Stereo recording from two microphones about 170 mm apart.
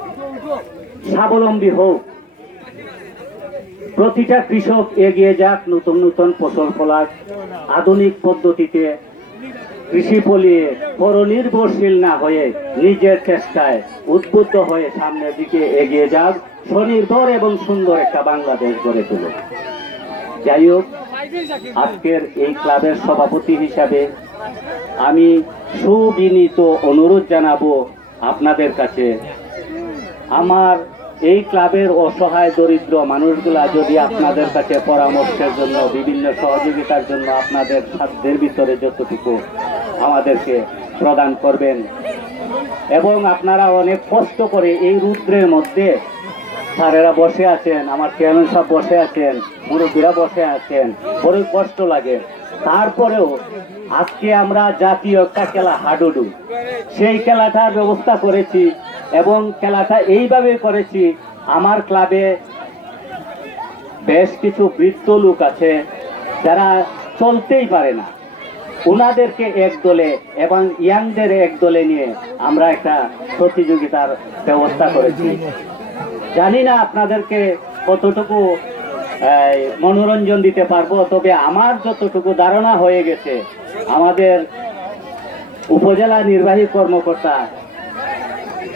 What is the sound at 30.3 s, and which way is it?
A man's voice, 45° left (ahead or behind).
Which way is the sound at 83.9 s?
50° left (ahead or behind).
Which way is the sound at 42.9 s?
50° left (ahead or behind).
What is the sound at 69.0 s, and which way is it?
Speech, 45° left (ahead or behind).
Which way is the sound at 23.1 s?
45° left (ahead or behind).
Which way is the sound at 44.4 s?
55° left (ahead or behind).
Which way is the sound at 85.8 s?
50° left (ahead or behind).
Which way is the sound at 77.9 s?
45° left (ahead or behind).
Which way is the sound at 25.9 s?
45° left (ahead or behind).